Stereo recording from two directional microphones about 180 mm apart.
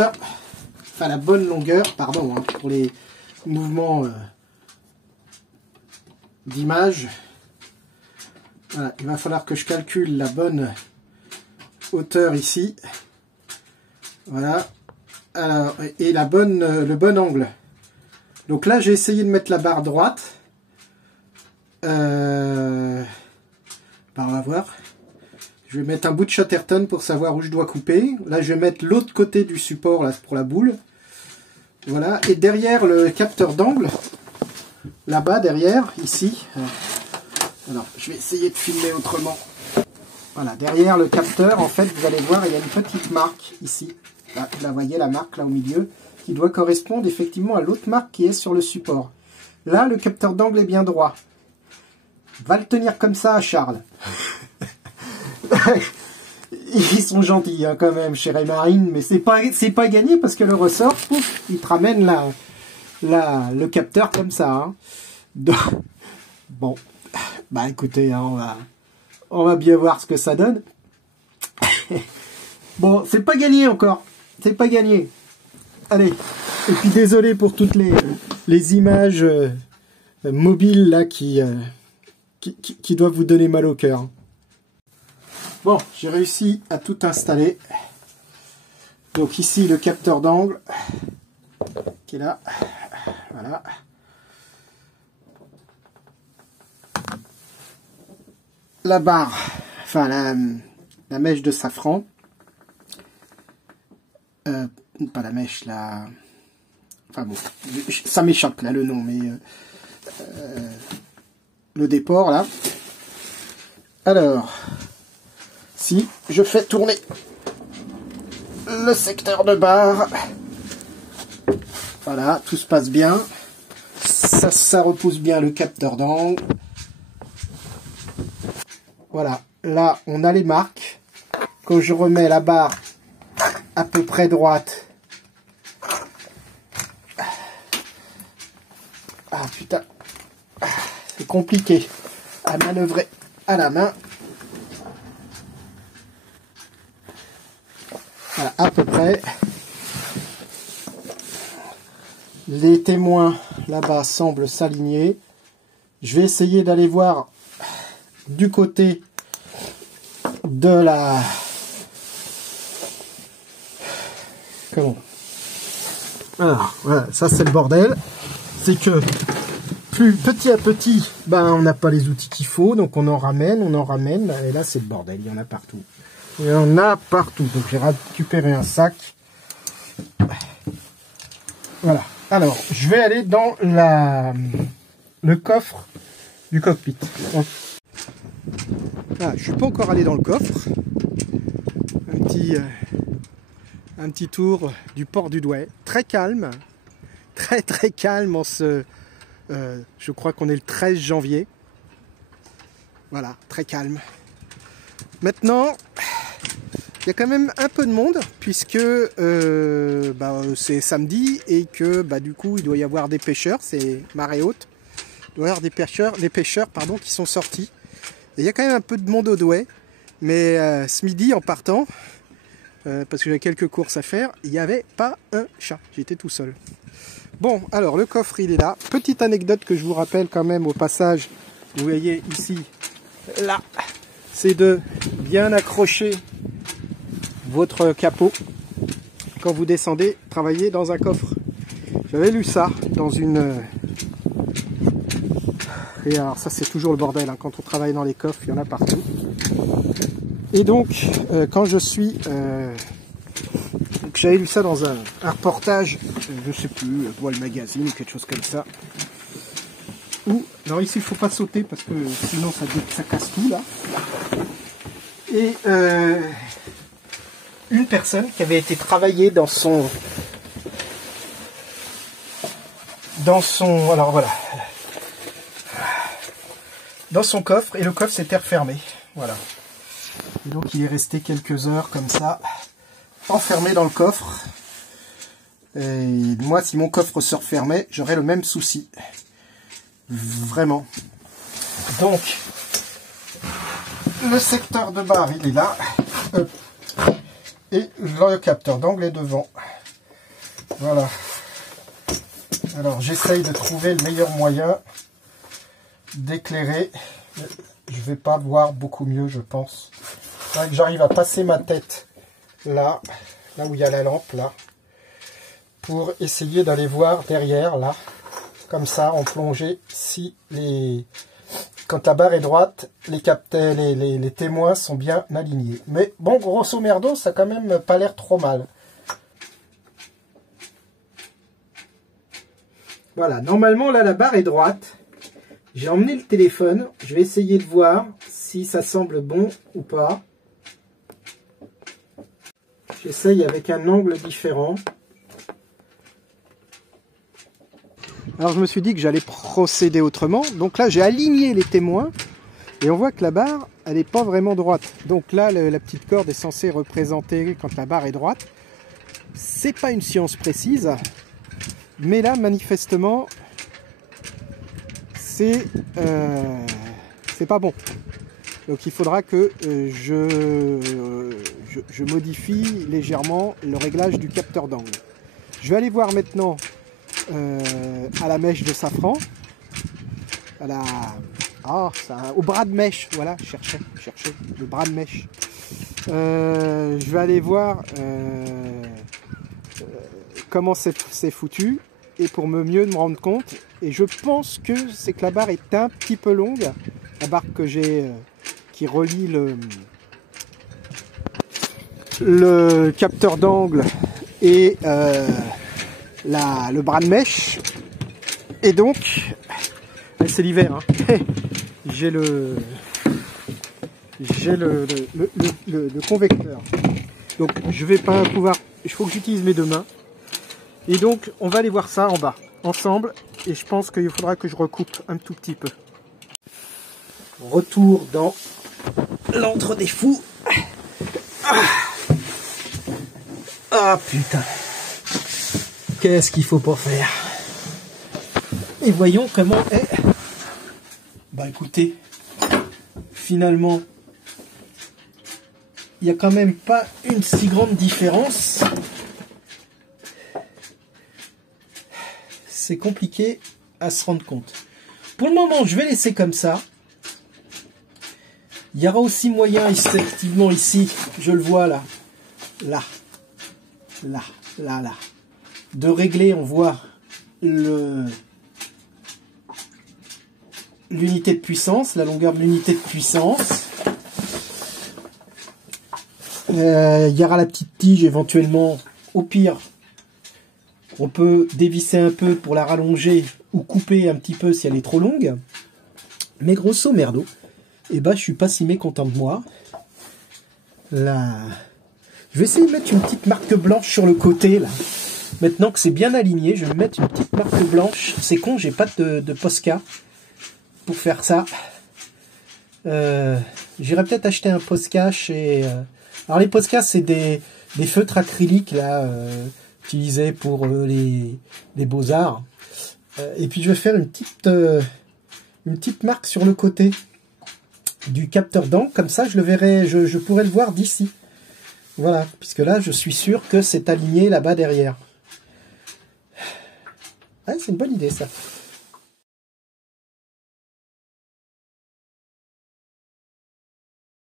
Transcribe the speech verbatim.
enfin la bonne longueur, pardon, hein, pour les mouvements euh, d'image. Voilà, il va falloir que je calcule la bonne hauteur ici. Voilà. Alors, et la bonne, euh, le bon angle. Donc là, j'ai essayé de mettre la barre droite. Euh, bah, on va voir. Je vais mettre un bout de Chatterton pour savoir où je dois couper. Là, je vais mettre l'autre côté du support là, pour la boule. Voilà. Et derrière le capteur d'angle, là-bas, derrière, ici. Alors, je vais essayer de filmer autrement. Voilà, derrière le capteur, en fait, vous allez voir, il y a une petite marque ici. Là, vous la voyez, la marque là au milieu, qui doit correspondre effectivement à l'autre marque qui est sur le support. Là, le capteur d'angle est bien droit. Va le tenir comme ça à Charles. Ils sont gentils hein, quand même chez Raymarine, mais c'est pas c'est pas gagné parce que le ressort, pouf, il te ramène la, la, le capteur comme ça. Hein. Donc, bon, bah écoutez, hein, on va on va bien voir ce que ça donne. Bon, c'est pas gagné encore, c'est pas gagné. Allez, et puis désolé pour toutes les les images euh, mobiles là qui, euh, qui qui qui doivent vous donner mal au cœur. Bon, j'ai réussi à tout installer. Donc ici, le capteur d'angle qui est là. Voilà. La barre, enfin la, la mèche de safran. Euh, pas la mèche, la... Enfin bon, ça m'échappe là le nom, mais... Euh, euh, le déport là. Alors... Si je fais tourner le secteur de barre, voilà, tout se passe bien, ça, ça repousse bien le capteur d'angle. Voilà, là on a les marques. Quand je remets la barre à peu près droite, ah putain, c'est compliqué à manœuvrer à la main. Voilà, à peu près. Les témoins là-bas semblent s'aligner. Je vais essayer d'aller voir du côté de la... Comment? Alors, voilà, ça c'est le bordel. C'est que plus petit à petit, ben, on n'a pas les outils qu'il faut, donc on en ramène, on en ramène, et là c'est le bordel, il y en a partout. Il y en a partout. Donc j'ai récupéré un sac. Voilà. Alors, je vais aller dans la le coffre du cockpit. Donc, ah, je suis pas encore allé dans le coffre. Un petit, euh, un petit tour du port du Douai. Très calme. Très très calme en ce... Euh, je crois qu'on est le treize janvier. Voilà, très calme. Maintenant... Il y a quand même un peu de monde puisque euh, bah, c'est samedi et que bah, du coup il doit y avoir des pêcheurs, c'est marée haute, il doit y avoir des pêcheurs, des pêcheurs pardon, qui sont sortis. Et il y a quand même un peu de monde au Douai, mais euh, ce midi en partant, euh, parce que j'avais quelques courses à faire, il n'y avait pas un chat, j'étais tout seul. Bon, alors le coffre il est là. Petite anecdote que je vous rappelle quand même au passage, vous voyez ici, là, c'est de bien accrocher votre capot quand vous descendez travailler dans un coffre. J'avais lu ça dans une... Et alors ça c'est toujours le bordel, hein. Quand on travaille dans les coffres, il y en a partout. Et donc, euh, quand je suis... Euh... J'avais lu ça dans un, un reportage, je sais plus, Voile Magazine ou quelque chose comme ça. Où, alors ici il faut pas sauter parce que sinon ça, ça casse tout là. Et... Euh... une personne qui avait été travailler dans son dans son alors voilà dans son coffre et le coffre s'était refermé, voilà, et donc il est resté quelques heures comme ça enfermé dans le coffre. Et moi, si mon coffre se refermait, j'aurais le même souci. Vraiment. Donc, le secteur de barre, il est là. Hop. Et le capteur d'angle est devant. Voilà. Alors, j'essaye de trouver le meilleur moyen d'éclairer. Je vais pas voir beaucoup mieux, je pense. Il faudrait que j'arrive à passer ma tête là, là où il y a la lampe, là, pour essayer d'aller voir derrière, là, comme ça, en plongée, si les... Quand la barre est droite, les, capteurs, les, les, les témoins sont bien alignés. Mais bon, grosso merdo, ça a quand même pas l'air trop mal. Voilà, normalement, là, la barre est droite. J'ai emmené le téléphone. Je vais essayer de voir si ça semble bon ou pas. J'essaye avec un angle différent. Alors je me suis dit que j'allais procéder autrement. Donc là j'ai aligné les témoins et on voit que la barre elle n'est pas vraiment droite. Donc là le, la petite corde est censée représenter quand la barre est droite. C'est pas une science précise, mais là manifestement c'est euh, c'est pas bon. Donc il faudra que euh, je, euh, je, je modifie légèrement le réglage du capteur d'angle. Je vais aller voir maintenant Euh, à la mèche de safran, à la, oh, ça, au bras de mèche, voilà, je cherchais, je cherchais le bras de mèche. Euh, je vais aller voir euh, euh, comment c'est foutu et pour me mieux me rendre compte. Et je pense que c'est que la barre est un petit peu longue, la barre que j'ai euh, qui relie le le capteur d'angle et euh, La, le bras de mèche, et donc c'est l'hiver, hein. j'ai le j'ai le le, le, le le convecteur, donc je vais pas pouvoir, il faut que j'utilise mes deux mains, et donc on va aller voir ça en bas ensemble, et je pense qu'il faudra que je recoupe un tout petit peu. Retour dans l'antre des fous. Ah, ah putain, qu'est-ce qu'il faut pas faire? Et voyons comment est. Bah écoutez, finalement, il n'y a quand même pas une si grande différence. C'est compliqué à se rendre compte. Pour le moment, je vais laisser comme ça. Il y aura aussi moyen, effectivement, ici, je le vois là, là, là, là, là. De régler, on voit le l'unité de puissance, la longueur de l'unité de puissance. Euh, il y aura la petite tige éventuellement. Au pire, on peut dévisser un peu pour la rallonger ou couper un petit peu si elle est trop longue. Mais grosso merdo, eh ben, je suis pas si mécontent de moi. Là, je vais essayer de mettre une petite marque blanche sur le côté là. Maintenant que c'est bien aligné, je vais mettre une petite marque blanche. C'est con, j'ai pas de, de Posca pour faire ça. Euh, J'irai peut-être acheter un Posca chez... Euh... Alors les Posca, c'est des, des feutres acryliques là, euh, utilisés pour euh, les, les beaux-arts. Euh, et puis je vais faire une petite, euh, une petite marque sur le côté du capteur d'angle. Comme ça, je le verrai, je, je pourrai le voir d'ici. Voilà, puisque là, je suis sûr que c'est aligné là-bas derrière. Ah, c'est une bonne idée ça.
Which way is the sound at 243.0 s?
15° right (ahead or behind).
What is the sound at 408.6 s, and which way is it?
Speech, 20° right (ahead or behind).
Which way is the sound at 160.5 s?
45° right (ahead or behind).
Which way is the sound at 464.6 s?
35° right (ahead or behind).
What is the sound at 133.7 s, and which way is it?
Speech, 15° right (ahead or behind).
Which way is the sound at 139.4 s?
25° right (ahead or behind).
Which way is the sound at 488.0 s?
40° right (ahead or behind).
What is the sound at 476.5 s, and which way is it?
Speech, 30° right (ahead or behind).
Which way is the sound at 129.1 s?
20° right (ahead or behind).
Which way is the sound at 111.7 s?
15° right (ahead or behind).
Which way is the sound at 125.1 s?
45° right (ahead or behind).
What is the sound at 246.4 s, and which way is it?
Speech, centre (ahead or behind).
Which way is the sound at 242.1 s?
Centre (ahead or behind).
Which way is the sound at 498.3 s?
50° right (ahead or behind).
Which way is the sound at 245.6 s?
10° left (ahead or behind).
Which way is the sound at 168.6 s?
35° right (ahead or behind).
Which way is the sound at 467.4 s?
30° right (ahead or behind).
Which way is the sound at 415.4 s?
20° right (ahead or behind).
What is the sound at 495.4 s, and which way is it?
Speech, 35° right (ahead or behind).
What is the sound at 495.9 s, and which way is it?
Speech, 45° right (ahead or behind).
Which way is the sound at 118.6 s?
5° left (ahead or behind).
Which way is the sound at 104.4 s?
20° right (ahead or behind).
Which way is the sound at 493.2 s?
65° right (ahead or behind).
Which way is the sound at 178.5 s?
10° right (ahead or behind).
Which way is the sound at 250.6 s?
40° left (ahead or behind).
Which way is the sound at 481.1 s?
50° right (ahead or behind).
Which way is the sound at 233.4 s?
Centre (ahead or behind).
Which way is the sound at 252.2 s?
Centre (ahead or behind).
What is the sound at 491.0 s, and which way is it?
Speech, 50° right (ahead or behind).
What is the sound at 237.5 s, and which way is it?
Speech, 5° right (ahead or behind).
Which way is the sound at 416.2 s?
60° right (ahead or behind).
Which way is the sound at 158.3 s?
50° right (ahead or behind).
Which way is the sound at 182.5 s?
10° right (ahead or behind).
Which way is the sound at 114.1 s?
15° left (ahead or behind).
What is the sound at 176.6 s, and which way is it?
Speech, centre (ahead or behind).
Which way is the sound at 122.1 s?
Centre (ahead or behind).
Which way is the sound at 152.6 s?
25° right (ahead or behind).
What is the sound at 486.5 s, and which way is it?
Speech, 60° right (ahead or behind).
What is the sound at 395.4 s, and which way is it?
Speech, 5° right (ahead or behind).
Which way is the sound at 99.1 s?
10° right (ahead or behind).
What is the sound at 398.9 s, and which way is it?
Speech, 10° right (ahead or behind).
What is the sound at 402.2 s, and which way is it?
Speech, centre (ahead or behind).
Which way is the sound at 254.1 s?
15° right (ahead or behind).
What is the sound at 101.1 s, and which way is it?
Speech, centre (ahead or behind).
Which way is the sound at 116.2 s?
5° left (ahead or behind).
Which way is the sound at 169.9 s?
25° right (ahead or behind).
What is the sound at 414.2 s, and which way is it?
Speech, 10° right (ahead or behind).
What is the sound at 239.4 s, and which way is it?
Speech, 5° right (ahead or behind).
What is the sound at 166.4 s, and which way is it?
Speech, 30° right (ahead or behind).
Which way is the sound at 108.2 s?
15° right (ahead or behind).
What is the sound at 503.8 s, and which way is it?
Speech, 45° right (ahead or behind).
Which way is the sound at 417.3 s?
10° right (ahead or behind).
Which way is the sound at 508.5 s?
30° right (ahead or behind).